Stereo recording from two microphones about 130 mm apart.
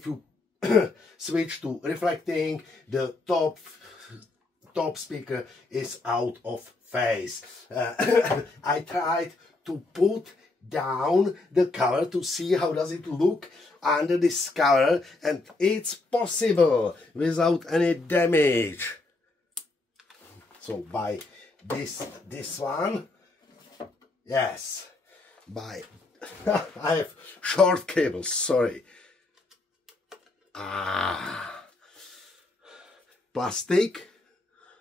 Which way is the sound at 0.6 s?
Centre (ahead or behind).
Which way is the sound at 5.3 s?
5° right (ahead or behind).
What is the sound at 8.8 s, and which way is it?
Speech, centre (ahead or behind).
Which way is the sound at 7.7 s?
10° left (ahead or behind).